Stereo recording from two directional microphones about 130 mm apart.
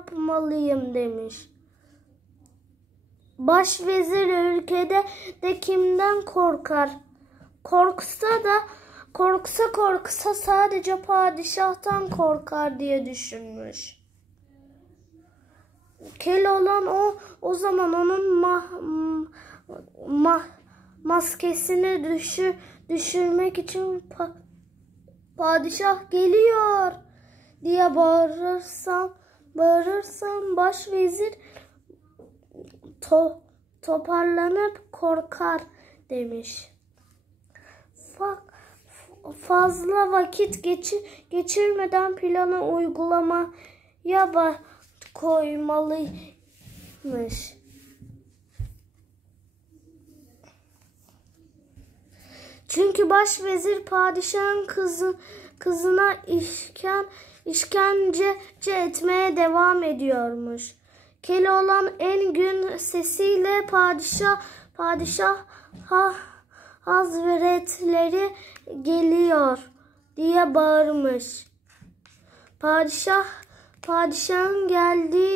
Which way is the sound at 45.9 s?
20° left (ahead or behind).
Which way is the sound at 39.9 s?
15° left (ahead or behind).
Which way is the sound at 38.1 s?
10° right (ahead or behind).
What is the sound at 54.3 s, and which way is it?
Speech, 5° right (ahead or behind).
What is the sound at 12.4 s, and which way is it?
A woman's voice, 75° right (ahead or behind).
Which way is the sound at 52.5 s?
20° left (ahead or behind).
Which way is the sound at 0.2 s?
10° left (ahead or behind).